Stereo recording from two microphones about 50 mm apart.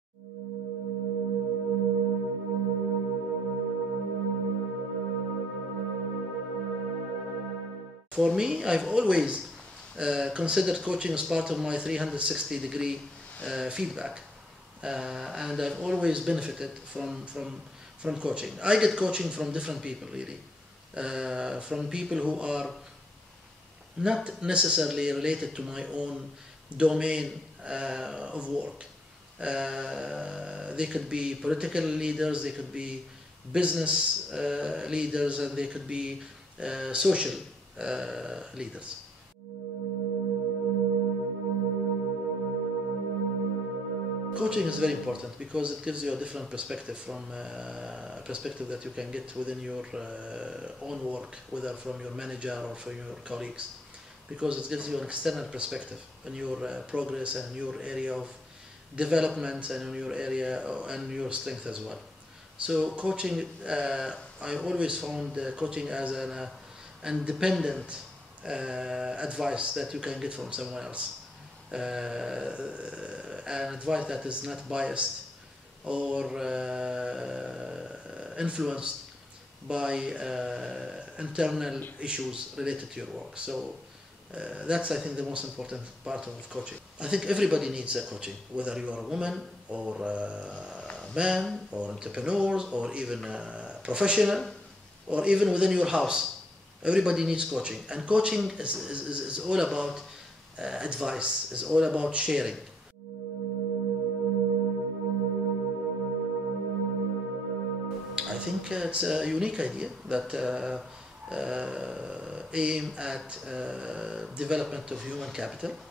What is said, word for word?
For me, I've always uh, considered coaching as part of my three hundred sixty degree uh, feedback, uh, and I've always benefited from, from, from coaching. I get coaching from different people, really, uh, from people who are not necessarily related to my own domain uh, of work. Uh, they could be political leaders, they could be business uh, leaders, and they could be uh, social uh, leaders. Coaching is very important because it gives you a different perspective from uh, a perspective that you can get within your uh, own work, whether from your manager or from your colleagues, because it gives you an external perspective on your uh, progress and your area of development and in your area and your strength as well. So coaching, uh, I always found uh, coaching as an uh, independent uh, advice that you can get from someone else, uh, an advice that is not biased or uh, influenced by uh, internal issues related to your work. So Uh, that's, I think, the most important part of coaching. I think everybody needs a coaching, whether you are a woman or a man or entrepreneurs or even a professional or even within your house. Everybody needs coaching. And coaching is, is, is all about uh, advice, is all about sharing. I think it's a unique idea that uh, Uh, aim at uh, development of human capital.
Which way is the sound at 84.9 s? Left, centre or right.
Centre.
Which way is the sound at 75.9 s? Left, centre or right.
Right.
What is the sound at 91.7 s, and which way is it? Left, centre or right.
Speech, centre.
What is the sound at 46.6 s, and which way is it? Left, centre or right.
A man's voice, centre.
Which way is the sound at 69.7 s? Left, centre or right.
Centre.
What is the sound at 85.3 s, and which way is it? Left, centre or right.
Speech, right.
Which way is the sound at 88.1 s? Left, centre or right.
Right.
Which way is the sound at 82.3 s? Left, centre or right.
Centre.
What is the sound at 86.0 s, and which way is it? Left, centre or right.
Mantra, centre.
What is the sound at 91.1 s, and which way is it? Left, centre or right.
Mantra, centre.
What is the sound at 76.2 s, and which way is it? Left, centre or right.
Mantra, centre.